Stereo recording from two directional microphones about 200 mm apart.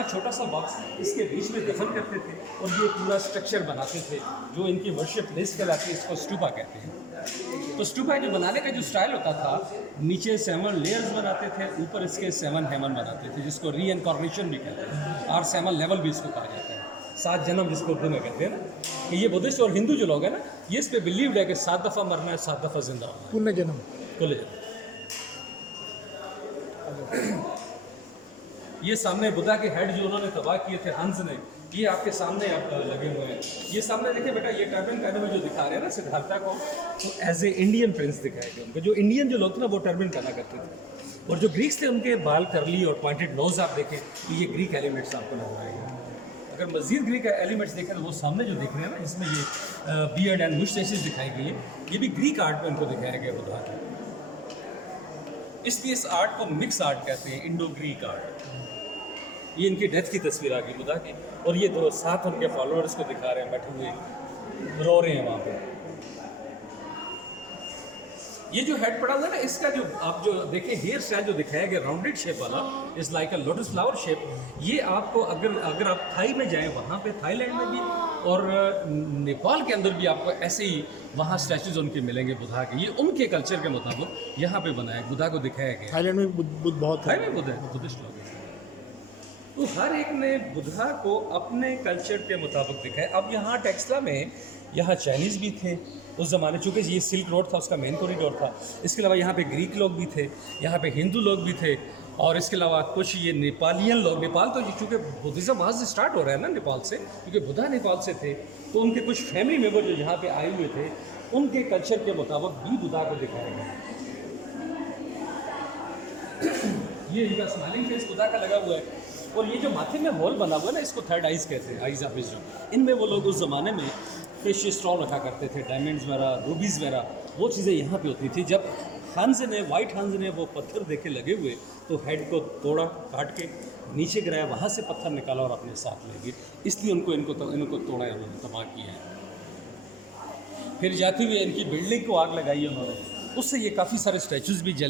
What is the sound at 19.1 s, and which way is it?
A man's voice, 35° right (ahead or behind).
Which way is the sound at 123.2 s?
35° right (ahead or behind).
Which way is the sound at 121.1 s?
30° right (ahead or behind).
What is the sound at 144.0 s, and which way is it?
Speech, 30° right (ahead or behind).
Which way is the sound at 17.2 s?
45° right (ahead or behind).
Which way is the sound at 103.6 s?
60° right (ahead or behind).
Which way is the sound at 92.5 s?
45° right (ahead or behind).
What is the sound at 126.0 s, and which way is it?
A man's voice, 30° right (ahead or behind).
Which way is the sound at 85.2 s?
55° right (ahead or behind).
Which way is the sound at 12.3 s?
35° right (ahead or behind).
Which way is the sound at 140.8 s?
35° right (ahead or behind).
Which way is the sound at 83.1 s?
60° right (ahead or behind).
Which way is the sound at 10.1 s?
40° right (ahead or behind).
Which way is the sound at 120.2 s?
15° right (ahead or behind).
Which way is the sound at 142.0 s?
10° right (ahead or behind).